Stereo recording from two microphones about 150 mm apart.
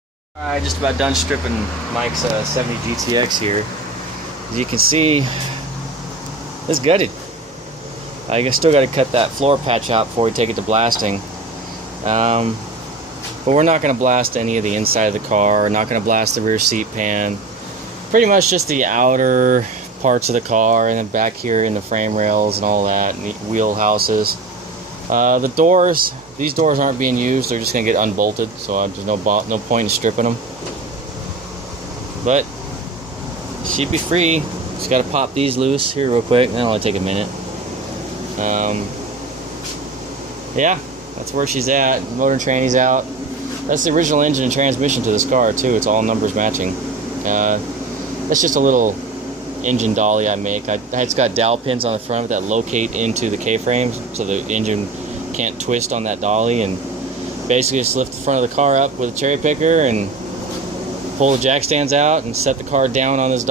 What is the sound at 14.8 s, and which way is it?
Speech, 65° right (ahead or behind).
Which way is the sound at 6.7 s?
40° right (ahead or behind).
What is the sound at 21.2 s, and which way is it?
Speech, 55° right (ahead or behind).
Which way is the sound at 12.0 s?
50° right (ahead or behind).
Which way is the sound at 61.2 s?
50° right (ahead or behind).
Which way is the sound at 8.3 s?
40° right (ahead or behind).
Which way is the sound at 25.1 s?
60° right (ahead or behind).